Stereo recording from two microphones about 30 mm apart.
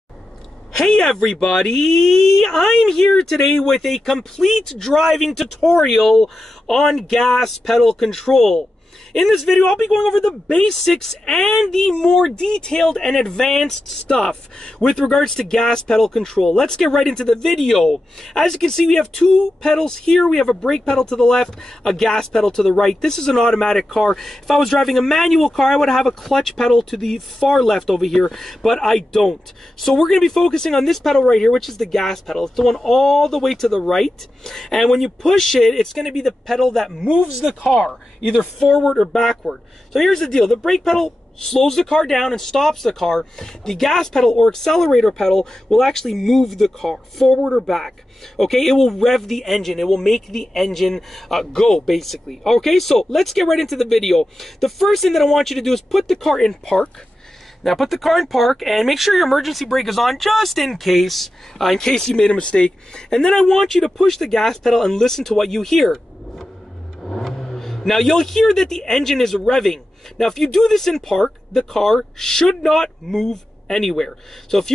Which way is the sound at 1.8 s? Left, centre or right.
Centre.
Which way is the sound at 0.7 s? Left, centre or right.
Centre.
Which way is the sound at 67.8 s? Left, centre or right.
Centre.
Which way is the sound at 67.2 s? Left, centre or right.
Centre.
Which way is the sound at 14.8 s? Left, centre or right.
Centre.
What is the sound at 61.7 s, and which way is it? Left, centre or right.
Speech, centre.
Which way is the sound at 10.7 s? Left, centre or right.
Centre.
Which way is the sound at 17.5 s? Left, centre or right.
Centre.